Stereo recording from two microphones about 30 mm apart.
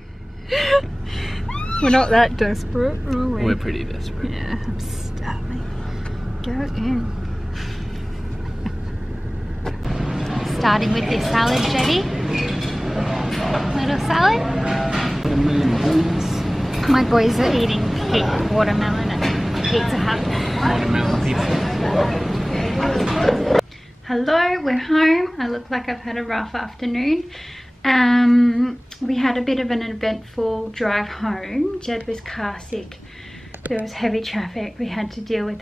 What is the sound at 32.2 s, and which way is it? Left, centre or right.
Speech, centre.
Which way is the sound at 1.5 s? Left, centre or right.
Left.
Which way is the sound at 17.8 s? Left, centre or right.
Centre.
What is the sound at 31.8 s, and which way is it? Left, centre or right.
Speech, left.